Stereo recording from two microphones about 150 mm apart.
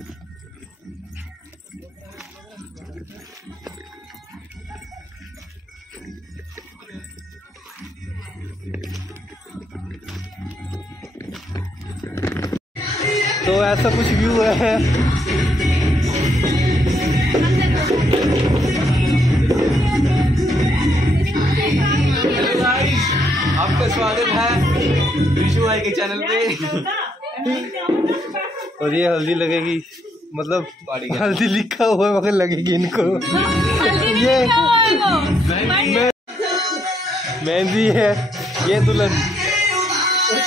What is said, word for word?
तो ऐसा कुछ व्यू है। आपका स्वागत है विशु भाई के चैनल पे। और ये हल्दी लगेगी, मतलब हल्दी लिखा हुआ है मगर लगेगी इनको। ये मेहंदी है, ये दुल्हन।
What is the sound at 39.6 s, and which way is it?
Music, 20° right (ahead or behind).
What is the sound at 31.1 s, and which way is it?
Speech, centre (ahead or behind).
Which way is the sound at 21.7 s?
55° right (ahead or behind).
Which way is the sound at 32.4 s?
25° right (ahead or behind).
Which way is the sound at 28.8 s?
5° right (ahead or behind).